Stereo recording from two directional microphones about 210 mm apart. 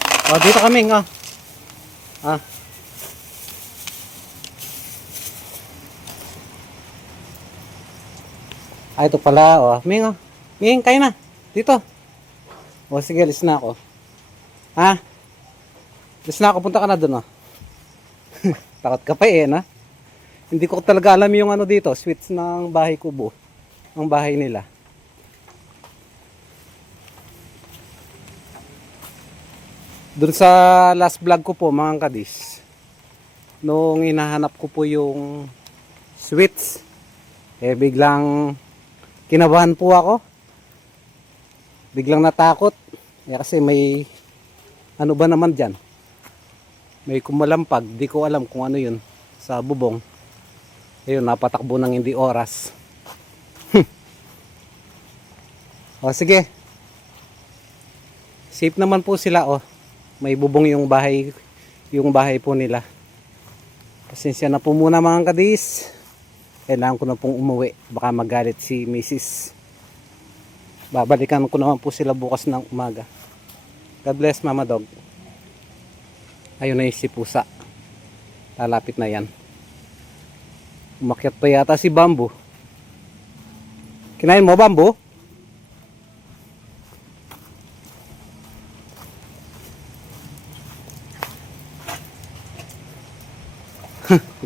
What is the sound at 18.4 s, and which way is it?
Speech, centre (ahead or behind).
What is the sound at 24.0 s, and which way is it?
Speech, 5° left (ahead or behind).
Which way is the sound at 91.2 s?
15° left (ahead or behind).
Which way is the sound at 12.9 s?
10° left (ahead or behind).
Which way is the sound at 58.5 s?
Centre (ahead or behind).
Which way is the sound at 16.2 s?
Centre (ahead or behind).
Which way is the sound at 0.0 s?
Centre (ahead or behind).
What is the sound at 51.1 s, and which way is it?
Speech, centre (ahead or behind).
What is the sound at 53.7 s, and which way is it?
Speech, 15° left (ahead or behind).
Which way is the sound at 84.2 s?
10° left (ahead or behind).